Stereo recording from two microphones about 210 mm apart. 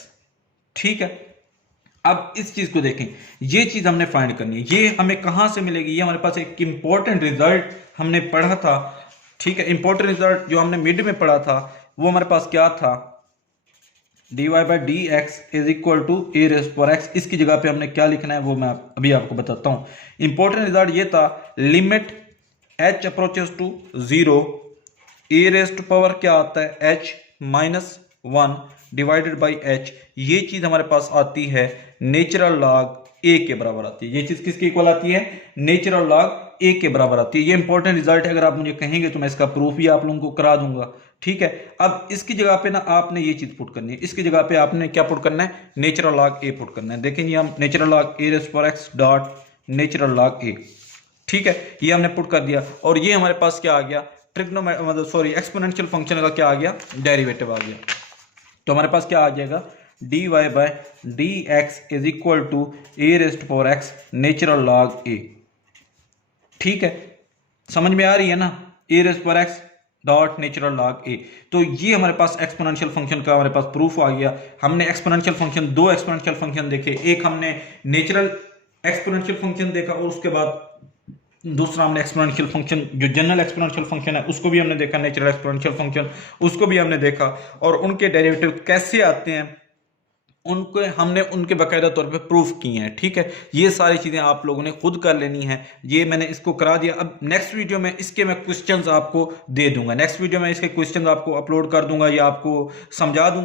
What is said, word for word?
ठीक है, अब इस चीज को देखें, ये चीज हमने फाइंड करनी है। ये हमें कहां से मिलेगी? ये हमारे पास एक इंपॉर्टेंट रिजल्ट हमने पढ़ा था, ठीक है। इंपॉर्टेंट रिजल्ट जो हमने मिड में पढ़ा था वो हमारे पास क्या था? D Y by D x is equal to A rays power x. इसकी जगह पे हमने क्या लिखना है वो मैं अभी आपको बताता हूं। इंपॉर्टेंट रिजल्ट ये था, limit H approaches to zero, A raise to power क्या आता है? H minus one divided by H. ये चीज हमारे पास आती है नेचुरल लॉग ए के बराबर आती है। ये चीज किसके इक्वल आती है? नेचुरल लॉग ए के बराबर आती है। ये इंपॉर्टेंट रिजल्ट है, अगर आप मुझे कहेंगे तो मैं इसका प्रूफ भी आप लोगों को करा दूंगा, ठीक है। अब इसकी जगह पे ना आपने ये चीज पुट करनी है, इसकी जगह पे आपने क्या पुट करना है? नेचुरल लॉग ए पुट करना है। देखेंगे हम नेचुरल लॉग ए rays power x dot natural log ए, ठीक है, ये हमने पुट कर दिया और ये हमारे पास क्या आ गया? ट्रिग्नोमेट्रिक मतलब सॉरी एक्सपोनेंशियल फंक्शन का क्या आ गया? डेरिवेटिव आ गया। तो हमारे पास क्या आ जाएगा? D Y by D x is equal to A raise to power x natural log ए, ठीक है, समझ में आ रही है ना? ए rays power x dot natural log ए। तो ये हमारे पास एक्सपोनेंशियल फंक्शन का हमारे पास प्रूफ आ गया। हमने एक्सपोनेंशियल फंक्शन, दो एक्सपोनेंशियल फंक्शन देखे, एक हमने नेचुरल एक्सपोनेंशियल फंक्शन देखा और उसके बाद दूसरा हमने एक्सपोनेंशियल फंक्शन जो जनरल एक्सपोनेंशियल फंक्शन है उसको भी हमने देखा, नेचुरल एक्सपोनेंशियल फंक्शन उसको भी हमने देखा और उनके डेरिवेटिव कैसे आते हैं उनके हमने उनके बाकायदा तौर पे प्रूफ किए हैं, ठीक है। ये सारी चीज़ें आप लोगों ने खुद कर लेनी है, ये मैंने इसको करा दिया। अब नेक्स्ट वीडियो में इसके मैं क्वेश्चंस आपको दे दूंगा, नेक्स्ट वीडियो में इसके क्वेश्चंस आपको अपलोड कर दूंगा या आपको समझा दूंगा।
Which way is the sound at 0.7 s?
50° left (ahead or behind).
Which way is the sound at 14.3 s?
50° left (ahead or behind).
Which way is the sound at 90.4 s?
50° left (ahead or behind).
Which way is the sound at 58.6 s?
50° left (ahead or behind).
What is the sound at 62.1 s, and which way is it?
A man's voice, 50° left (ahead or behind).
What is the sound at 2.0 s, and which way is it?
A man's voice, 50° left (ahead or behind).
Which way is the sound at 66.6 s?
45° left (ahead or behind).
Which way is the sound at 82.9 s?
45° left (ahead or behind).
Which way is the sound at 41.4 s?
50° left (ahead or behind).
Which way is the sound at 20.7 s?
50° left (ahead or behind).